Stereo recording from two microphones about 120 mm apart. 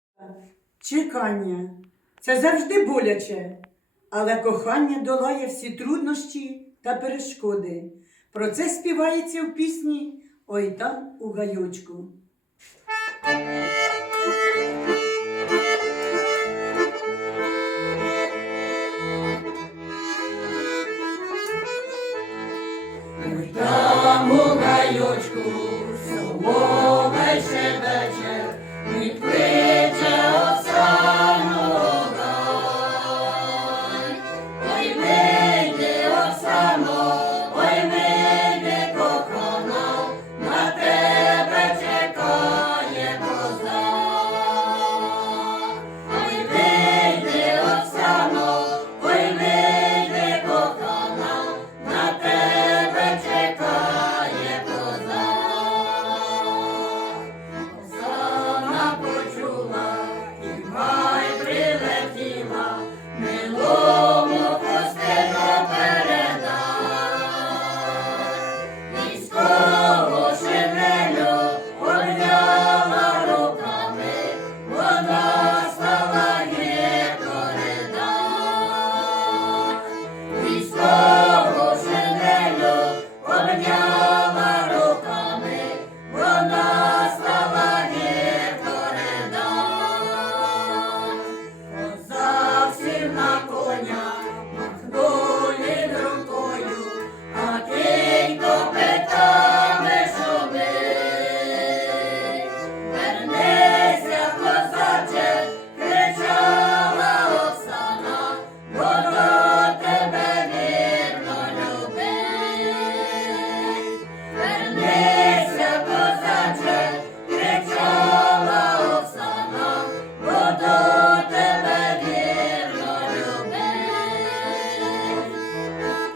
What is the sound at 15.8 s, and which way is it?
Music, centre (ahead or behind).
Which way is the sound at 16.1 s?
25° right (ahead or behind).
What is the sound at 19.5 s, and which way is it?
Accordion, 30° right (ahead or behind).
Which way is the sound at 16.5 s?
5° right (ahead or behind).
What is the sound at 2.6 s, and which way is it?
A woman's voice, 25° left (ahead or behind).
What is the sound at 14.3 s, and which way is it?
Music, centre (ahead or behind).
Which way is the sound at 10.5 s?
Centre (ahead or behind).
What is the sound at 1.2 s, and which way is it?
Speech, 15° left (ahead or behind).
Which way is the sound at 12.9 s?
Centre (ahead or behind).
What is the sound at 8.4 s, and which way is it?
A woman's voice, 25° left (ahead or behind).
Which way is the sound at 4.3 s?
Centre (ahead or behind).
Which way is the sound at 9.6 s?
25° right (ahead or behind).